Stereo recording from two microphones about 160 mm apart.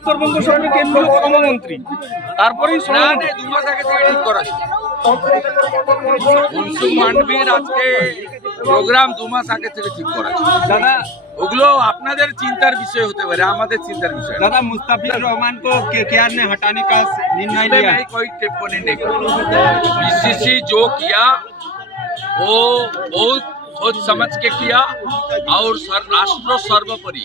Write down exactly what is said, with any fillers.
উত্তরবঙ্গ সরকারের কেন্দ্রীয় কর্মমন্ত্রী, তারপরেই দু মাস আগে থেকে ঠিক করা মনসুখ মান্ডভির আজকে প্রোগ্রাম দু মাস আগে থেকে ঠিক করা। দাদা ওগুলো আপনাদের চিন্তার বিষয় হতে পারে, আমাদের চিন্তার বিষয়। দাদা মুস্তাফিজুর রহমান को केकेआर ने हटाने का निर्णय लिया है। कोई टिप्पणी नहीं कर, बीसीसी जो किया वो बहुत सोच समझ के किया और राष्ट्र सर्वोपरि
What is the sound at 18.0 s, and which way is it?
Speech, 15° left (ahead or behind).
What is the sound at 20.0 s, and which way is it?
Speech, 60° left (ahead or behind).